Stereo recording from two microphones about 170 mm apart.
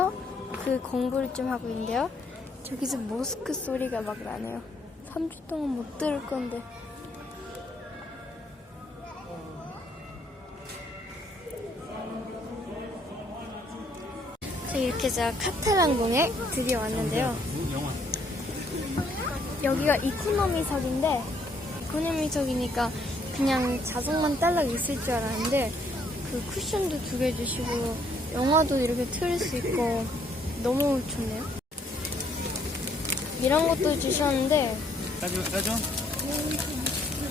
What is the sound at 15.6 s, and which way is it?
Speech, 20° right (ahead or behind).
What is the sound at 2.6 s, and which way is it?
A woman's voice, centre (ahead or behind).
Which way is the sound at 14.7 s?
Centre (ahead or behind).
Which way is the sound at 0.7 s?
5° left (ahead or behind).